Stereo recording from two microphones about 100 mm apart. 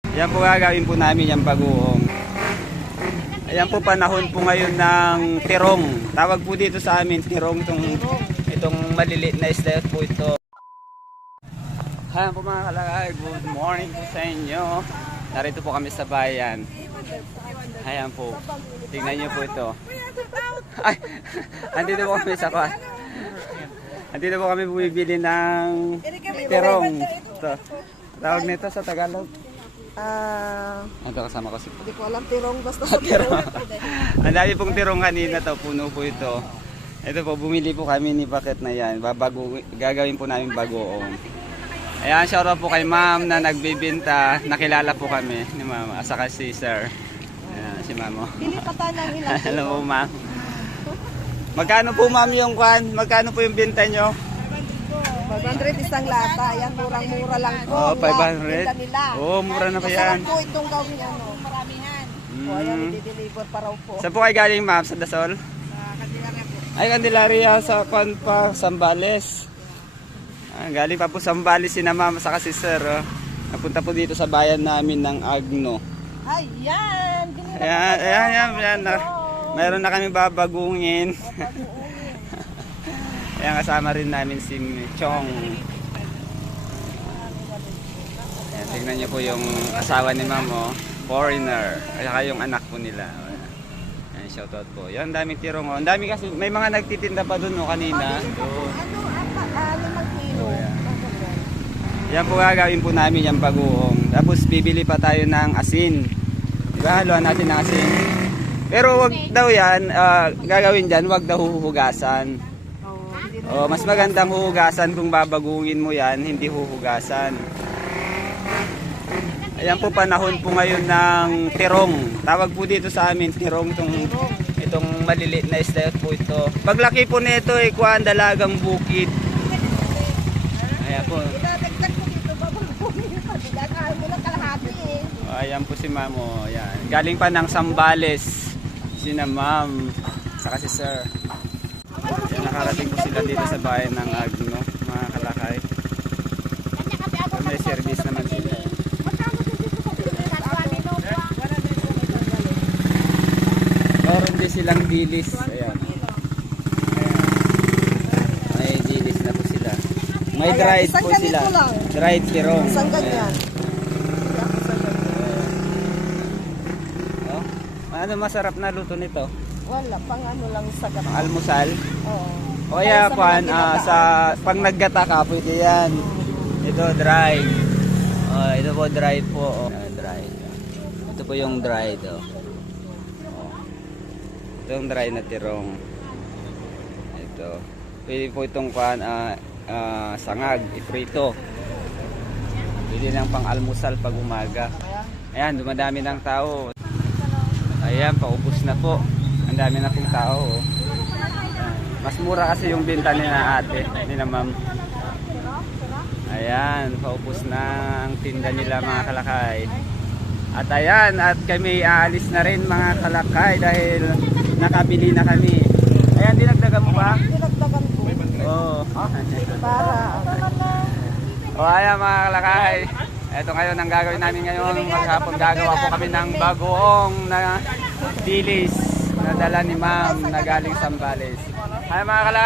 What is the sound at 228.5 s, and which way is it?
Speech, 5° left (ahead or behind).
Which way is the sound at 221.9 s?
5° right (ahead or behind).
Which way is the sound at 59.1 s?
25° left (ahead or behind).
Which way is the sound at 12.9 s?
5° right (ahead or behind).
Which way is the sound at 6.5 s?
50° left (ahead or behind).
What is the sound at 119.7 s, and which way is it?
Speech, 30° left (ahead or behind).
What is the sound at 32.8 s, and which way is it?
Speech, 55° left (ahead or behind).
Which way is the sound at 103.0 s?
35° left (ahead or behind).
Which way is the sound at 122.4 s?
45° left (ahead or behind).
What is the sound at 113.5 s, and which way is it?
Speech, 35° left (ahead or behind).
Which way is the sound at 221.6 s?
25° right (ahead or behind).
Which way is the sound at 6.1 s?
35° left (ahead or behind).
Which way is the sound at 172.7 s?
45° left (ahead or behind).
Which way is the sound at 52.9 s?
35° left (ahead or behind).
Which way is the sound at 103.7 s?
25° left (ahead or behind).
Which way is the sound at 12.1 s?
45° right (ahead or behind).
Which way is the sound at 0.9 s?
40° left (ahead or behind).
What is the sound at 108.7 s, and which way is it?
Speech, 40° left (ahead or behind).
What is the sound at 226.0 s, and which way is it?
Speech, 5° left (ahead or behind).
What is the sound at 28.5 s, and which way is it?
Speech, 30° left (ahead or behind).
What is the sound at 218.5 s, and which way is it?
Speech, 40° left (ahead or behind).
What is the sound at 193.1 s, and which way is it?
Speech, 25° left (ahead or behind).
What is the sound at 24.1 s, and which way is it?
Speech, centre (ahead or behind).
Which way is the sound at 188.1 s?
10° left (ahead or behind).